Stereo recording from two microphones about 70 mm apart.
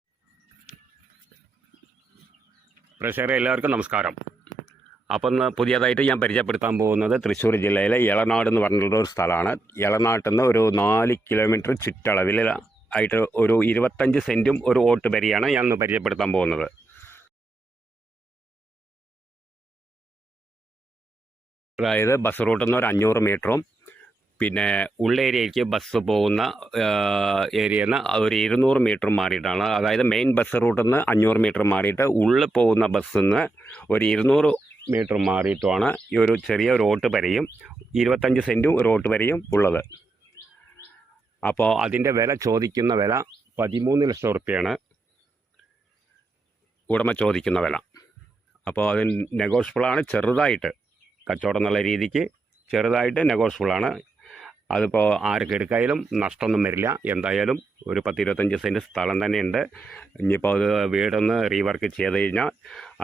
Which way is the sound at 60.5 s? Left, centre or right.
Centre.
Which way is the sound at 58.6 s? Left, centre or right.
Centre.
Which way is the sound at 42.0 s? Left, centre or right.
Right.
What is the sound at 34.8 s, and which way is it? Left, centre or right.
Speech, right.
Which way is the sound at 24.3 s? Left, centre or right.
Centre.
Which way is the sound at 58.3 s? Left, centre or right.
Centre.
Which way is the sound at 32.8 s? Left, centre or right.
Centre.